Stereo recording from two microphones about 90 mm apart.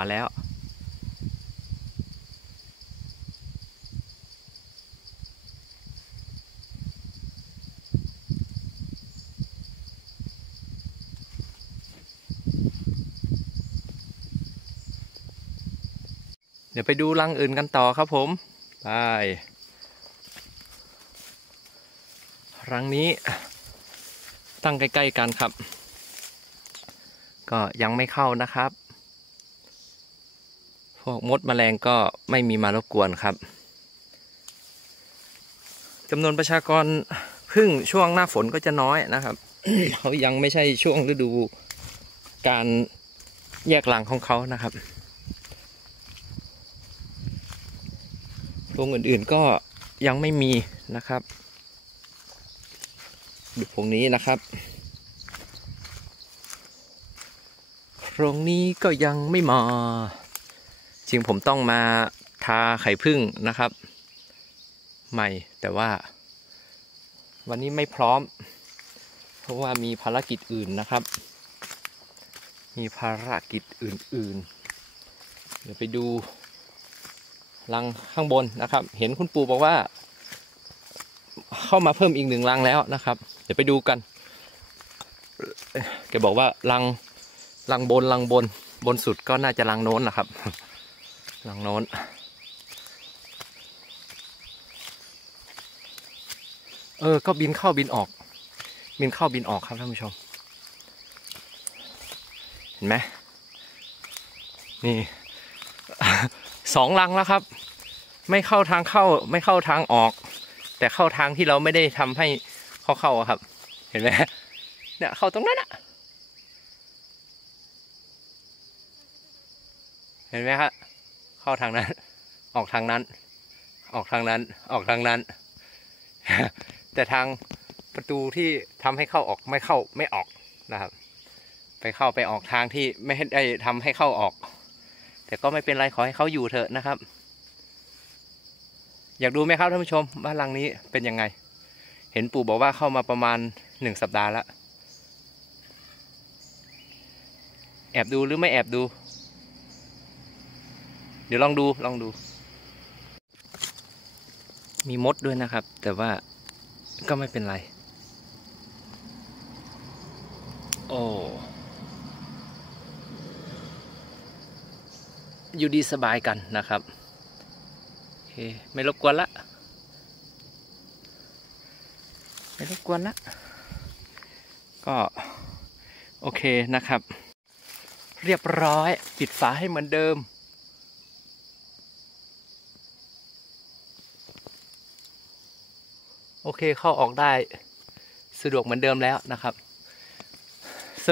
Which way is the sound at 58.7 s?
45° right (ahead or behind).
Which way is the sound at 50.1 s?
5° left (ahead or behind).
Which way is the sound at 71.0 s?
Centre (ahead or behind).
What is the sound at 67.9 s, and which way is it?
Speech, 25° right (ahead or behind).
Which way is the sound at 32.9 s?
30° right (ahead or behind).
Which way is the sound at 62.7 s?
5° right (ahead or behind).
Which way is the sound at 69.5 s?
60° right (ahead or behind).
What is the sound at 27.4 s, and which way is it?
Speech, 30° right (ahead or behind).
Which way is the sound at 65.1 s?
5° left (ahead or behind).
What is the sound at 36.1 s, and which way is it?
Speech, 10° right (ahead or behind).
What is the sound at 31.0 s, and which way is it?
Speech, 85° right.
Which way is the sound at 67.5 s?
35° right (ahead or behind).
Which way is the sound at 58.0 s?
75° right (ahead or behind).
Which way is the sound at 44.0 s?
20° right (ahead or behind).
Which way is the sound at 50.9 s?
5° right (ahead or behind).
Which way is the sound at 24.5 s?
90° right.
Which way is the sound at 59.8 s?
75° right (ahead or behind).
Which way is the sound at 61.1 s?
35° right (ahead or behind).